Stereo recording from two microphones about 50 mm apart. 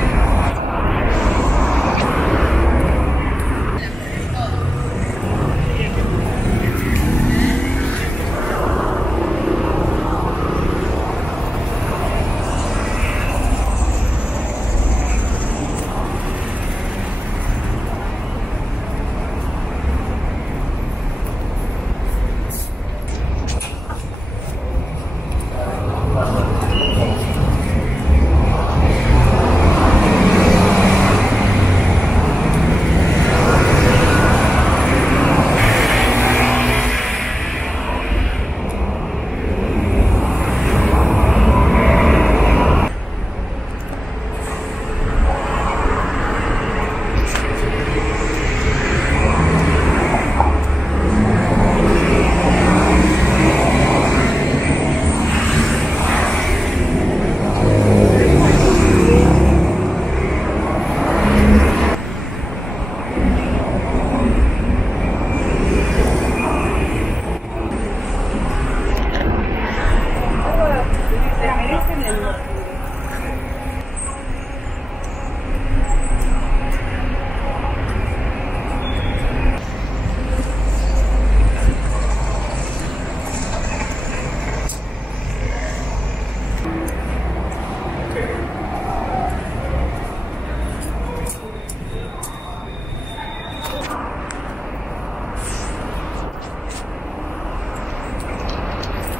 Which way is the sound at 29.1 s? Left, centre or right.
Left.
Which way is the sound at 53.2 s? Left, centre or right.
Centre.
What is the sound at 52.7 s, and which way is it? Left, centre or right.
Vehicle, centre.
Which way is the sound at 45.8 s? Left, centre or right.
Centre.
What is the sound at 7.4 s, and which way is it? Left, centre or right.
Music, centre.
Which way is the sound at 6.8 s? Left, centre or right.
Left.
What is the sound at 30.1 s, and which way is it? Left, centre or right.
Vehicle, centre.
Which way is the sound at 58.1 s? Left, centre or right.
Centre.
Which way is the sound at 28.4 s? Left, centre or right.
Left.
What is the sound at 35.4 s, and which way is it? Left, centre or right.
Vehicle, centre.